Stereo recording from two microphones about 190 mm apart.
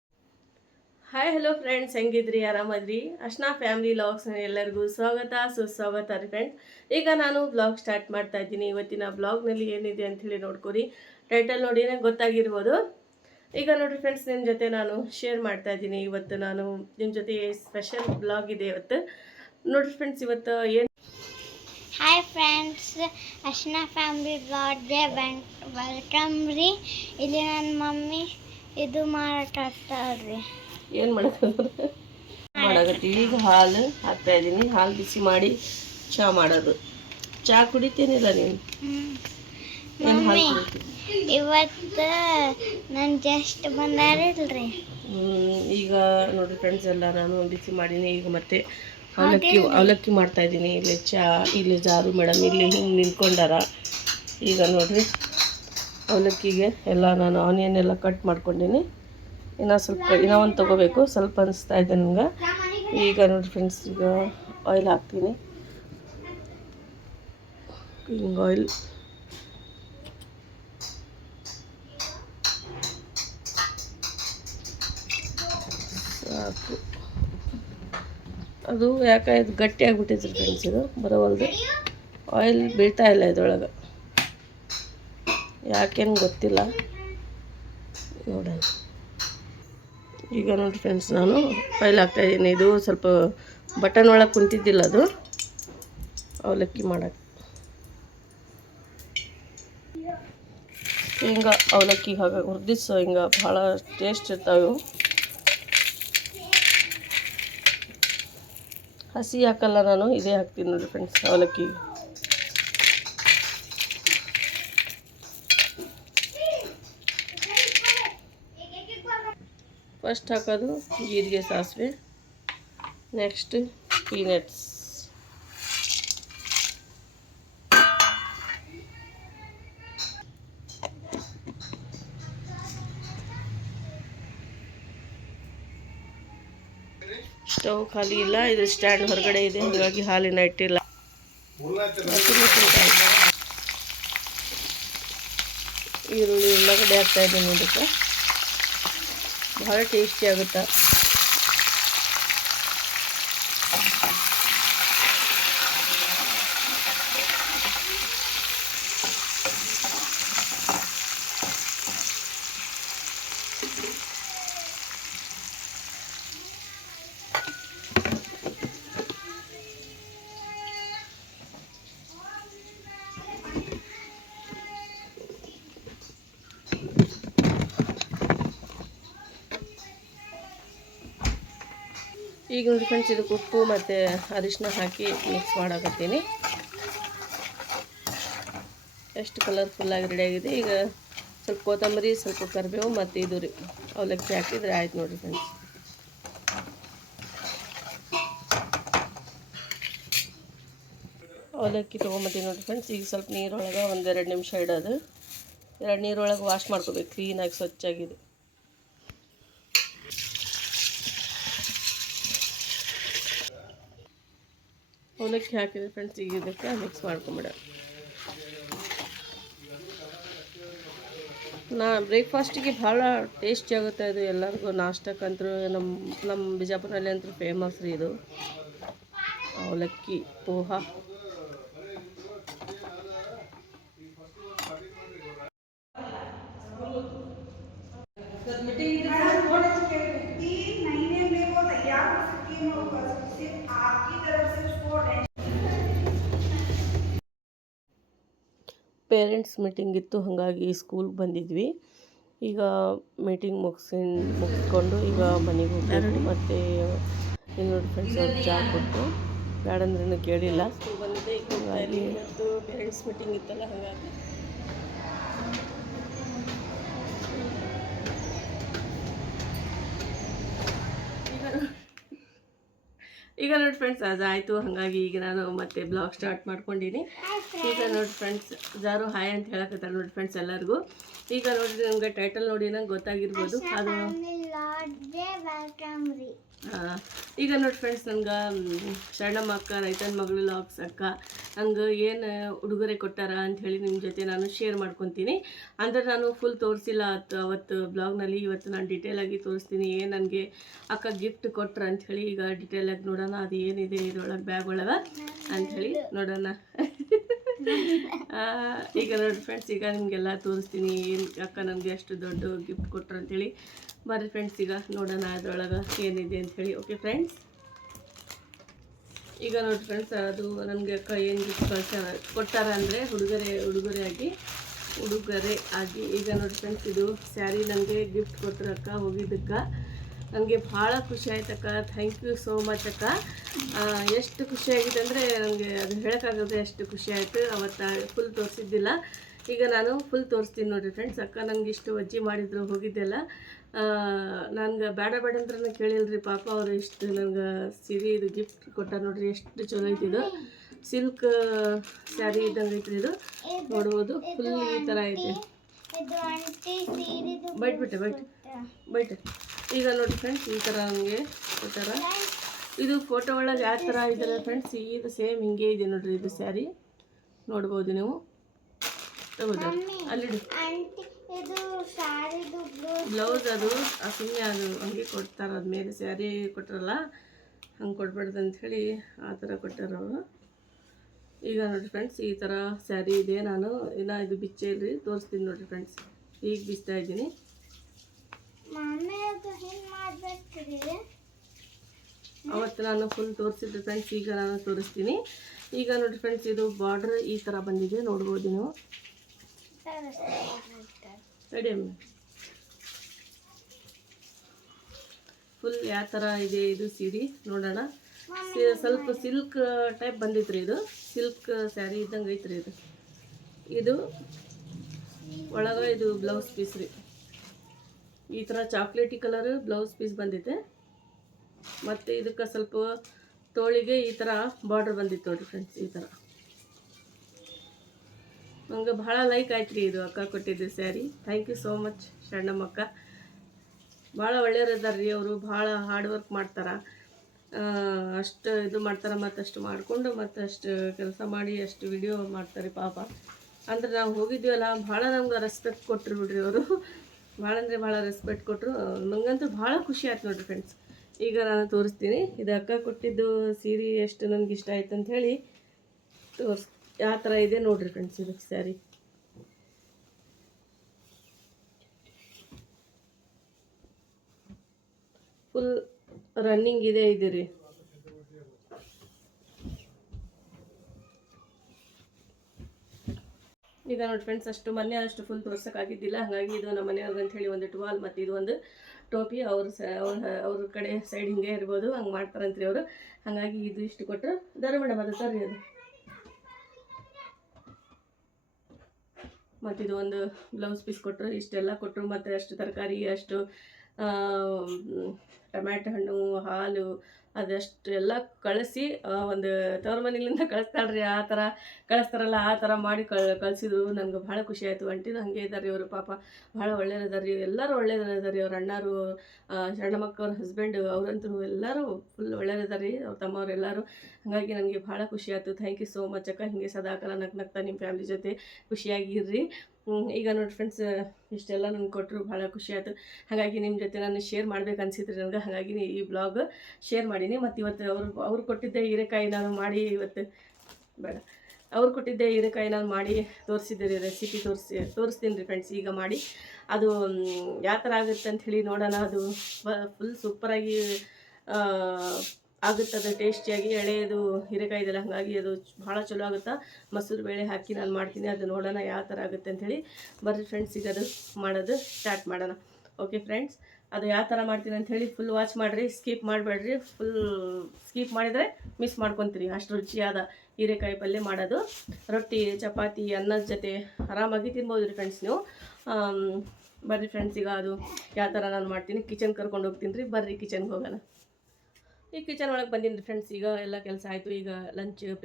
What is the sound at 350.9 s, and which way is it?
A child's voice, 10° right (ahead or behind).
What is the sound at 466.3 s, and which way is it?
A woman's voice, 15° right (ahead or behind).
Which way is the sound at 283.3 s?
15° left (ahead or behind).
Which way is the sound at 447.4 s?
10° right (ahead or behind).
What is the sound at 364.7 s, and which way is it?
Speech, 20° right (ahead or behind).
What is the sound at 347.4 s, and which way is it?
Speech, 10° right (ahead or behind).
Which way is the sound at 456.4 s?
15° right (ahead or behind).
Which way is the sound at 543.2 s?
Centre (ahead or behind).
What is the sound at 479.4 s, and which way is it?
Speech, centre (ahead or behind).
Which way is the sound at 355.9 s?
10° left (ahead or behind).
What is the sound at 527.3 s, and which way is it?
Speech, 10° right (ahead or behind).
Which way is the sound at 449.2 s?
5° right (ahead or behind).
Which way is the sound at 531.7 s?
5° right (ahead or behind).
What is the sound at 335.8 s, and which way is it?
Speech, 5° right (ahead or behind).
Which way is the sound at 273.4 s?
5° right (ahead or behind).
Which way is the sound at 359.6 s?
5° right (ahead or behind).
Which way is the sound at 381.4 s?
10° right (ahead or behind).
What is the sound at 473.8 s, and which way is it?
Speech, 5° right (ahead or behind).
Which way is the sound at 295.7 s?
5° right (ahead or behind).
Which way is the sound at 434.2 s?
10° right (ahead or behind).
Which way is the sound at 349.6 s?
20° right (ahead or behind).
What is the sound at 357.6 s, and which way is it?
Speech, 10° right (ahead or behind).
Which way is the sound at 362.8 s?
15° right (ahead or behind).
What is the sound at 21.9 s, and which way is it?
A woman's voice, centre (ahead or behind).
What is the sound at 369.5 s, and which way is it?
A child's voice, 10° left (ahead or behind).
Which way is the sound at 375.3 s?
10° right (ahead or behind).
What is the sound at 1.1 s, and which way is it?
A woman's voice, 10° left (ahead or behind).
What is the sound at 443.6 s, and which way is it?
Speech, 5° right (ahead or behind).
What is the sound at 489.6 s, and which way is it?
Speech, centre (ahead or behind).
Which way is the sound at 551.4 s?
Centre (ahead or behind).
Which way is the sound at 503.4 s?
10° right (ahead or behind).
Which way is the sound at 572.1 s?
Centre (ahead or behind).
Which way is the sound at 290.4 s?
5° right (ahead or behind).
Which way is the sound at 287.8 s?
5° right (ahead or behind).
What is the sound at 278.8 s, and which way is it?
Speech, 5° right (ahead or behind).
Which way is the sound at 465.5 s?
15° right (ahead or behind).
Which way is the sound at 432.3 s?
10° right (ahead or behind).